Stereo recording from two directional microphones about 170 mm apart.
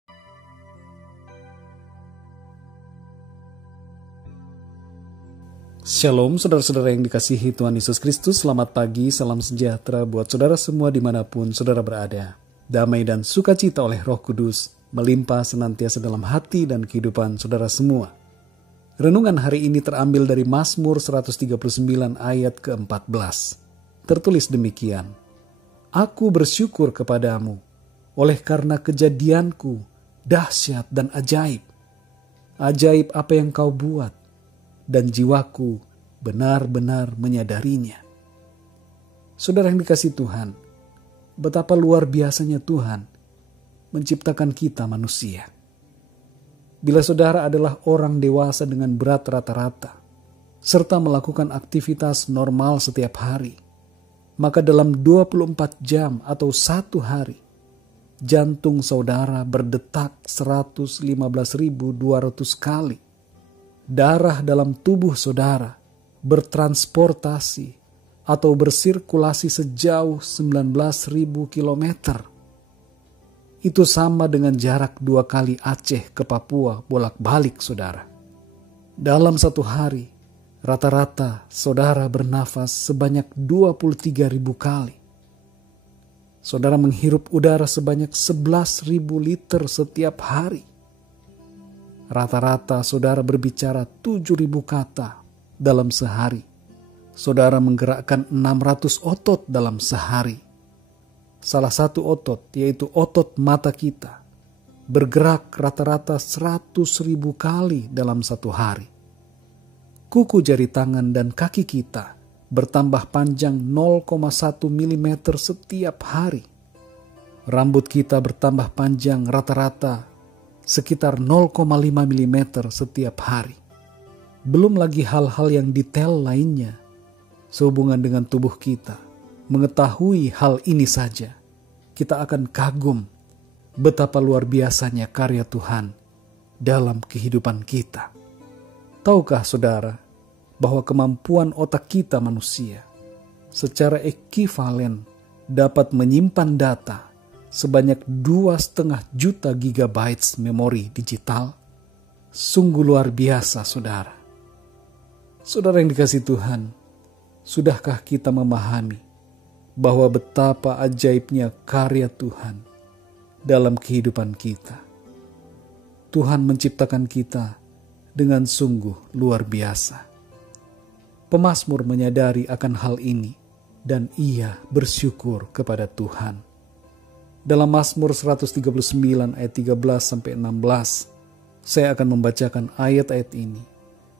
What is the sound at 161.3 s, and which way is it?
Speech, 35° right (ahead or behind).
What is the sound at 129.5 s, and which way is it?
Speech, 55° right (ahead or behind).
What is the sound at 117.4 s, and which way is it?
Speech, 50° right (ahead or behind).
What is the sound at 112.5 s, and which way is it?
Speech, 50° right (ahead or behind).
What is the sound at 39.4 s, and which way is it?
Speech, 40° right (ahead or behind).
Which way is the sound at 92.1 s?
50° right (ahead or behind).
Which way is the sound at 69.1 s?
35° right (ahead or behind).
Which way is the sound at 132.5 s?
45° right (ahead or behind).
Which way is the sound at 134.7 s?
35° right (ahead or behind).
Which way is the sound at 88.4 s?
45° right (ahead or behind).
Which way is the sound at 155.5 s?
35° right (ahead or behind).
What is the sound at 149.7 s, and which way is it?
Speech, 45° right (ahead or behind).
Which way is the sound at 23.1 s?
35° right (ahead or behind).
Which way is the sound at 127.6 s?
50° right (ahead or behind).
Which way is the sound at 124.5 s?
50° right (ahead or behind).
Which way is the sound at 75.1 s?
45° right (ahead or behind).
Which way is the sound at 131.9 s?
35° right (ahead or behind).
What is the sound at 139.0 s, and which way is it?
Speech, 45° right (ahead or behind).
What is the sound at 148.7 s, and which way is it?
Speech, 35° right (ahead or behind).